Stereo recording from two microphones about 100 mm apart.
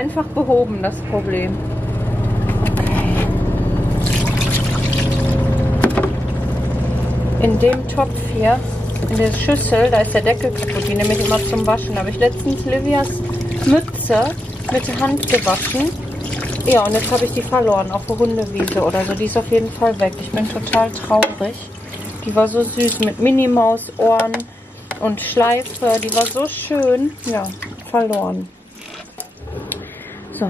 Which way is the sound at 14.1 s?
10° left (ahead or behind).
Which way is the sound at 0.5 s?
20° left (ahead or behind).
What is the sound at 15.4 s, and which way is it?
Speech, 15° left (ahead or behind).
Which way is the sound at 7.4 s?
20° left (ahead or behind).